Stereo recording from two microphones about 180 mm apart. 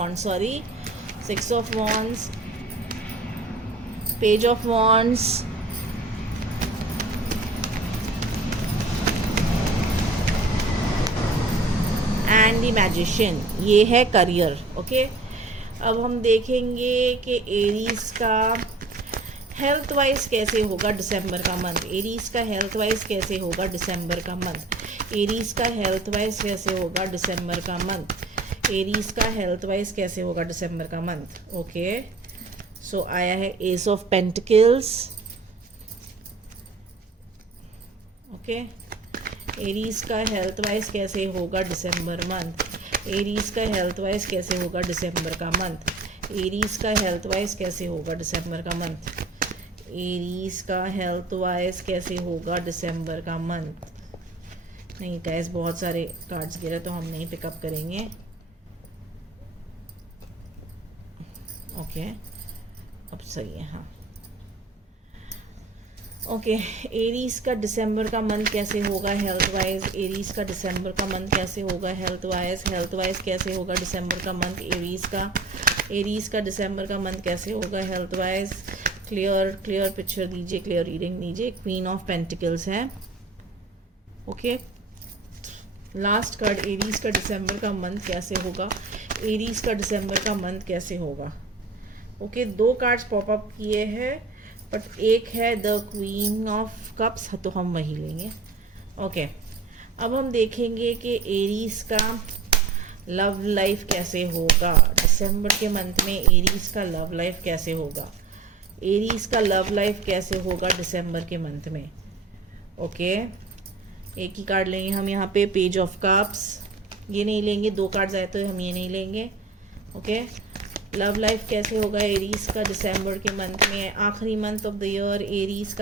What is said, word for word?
sorry, Six of Wands, Page of Wands, and the magician. ये है career. Okay, अब हम देखेंगे कि एरीज का हेल्थ वाइज कैसे होगा दिसंबर का मंथ. एरीज का हेल्थ वाइज कैसे होगा दिसंबर का मंथ. एरीज का हेल्थ वाइज कैसे होगा दिसंबर का मंथ. एरीज का हेल्थ वाइज कैसे होगा दिसंबर का मंथ. ओके, सो आया है S of pentacles. Okay, Aries का हेल्थ वाइज कैसे होगा दिसंबर मंथ. एरीज का हेल्थ वाइज कैसे होगा दिसंबर का मंथ. एरीज का हेल्थ वाइज कैसे होगा दिसंबर का मंथ. एरीज का हेल्थ वाइज कैसे होगा दिसंबर का मंथ. नहीं गाइस, बहुत सारे कार्ड्स गिरे तो हम नहीं पिकअप करेंगे. ओके, अब सही है. हाँ, ओके, एरीज का दिसंबर का मंथ कैसे होगा हेल्थ वाइज. एरीज का दिसंबर का मंथ कैसे होगा हेल्थ वाइज. हेल्थ वाइज कैसे होगा दिसंबर का मंथ. एरीज का एरीज का दिसंबर का मंथ कैसे होगा health wise. Clear clear picture दीजिए, क्लियर रीडिंग दीजिए. क्वीन ऑफ पेंटिकल्स है. ओके, लास्ट कार्ड, एरीज का दिसंबर का मंथ कैसे होगा. एरीज का दिसंबर का मंथ कैसे होगा. ओके, दो कार्ड्स पॉपअप किए हैं बट एक है द क्वीन ऑफ कप्स, तो हम वही लेंगे. ओके, अब हम देखेंगे कि एरीज का लव लाइफ कैसे होगा दिसंबर के मंथ में. एरीज का लव लाइफ कैसे होगा. एरीज का लव लाइफ कैसे होगा दिसंबर के मंथ में. ओके, एक ही कार्ड लेंगे हम यहाँ पे. पेज ऑफ कप्स, ये नहीं लेंगे. दो कार्ड्स आए तो हम ये नहीं लेंगे. ओके, लव लाइफ कैसे होगा एरीज का दिसंबर के मंथ में. आखिरी month of the year Aries का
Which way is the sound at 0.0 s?
40° right (ahead or behind).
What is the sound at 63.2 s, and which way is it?
Speech, 40° right (ahead or behind).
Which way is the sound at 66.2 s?
40° right (ahead or behind).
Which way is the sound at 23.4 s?
55° right (ahead or behind).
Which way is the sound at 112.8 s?
45° right (ahead or behind).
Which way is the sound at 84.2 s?
40° right (ahead or behind).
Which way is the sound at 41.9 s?
50° right (ahead or behind).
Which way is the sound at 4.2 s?
45° right (ahead or behind).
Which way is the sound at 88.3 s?
55° right (ahead or behind).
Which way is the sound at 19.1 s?
45° right (ahead or behind).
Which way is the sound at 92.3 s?
50° right (ahead or behind).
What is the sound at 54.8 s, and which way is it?
Speech, 50° right (ahead or behind).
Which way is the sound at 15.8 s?
40° right (ahead or behind).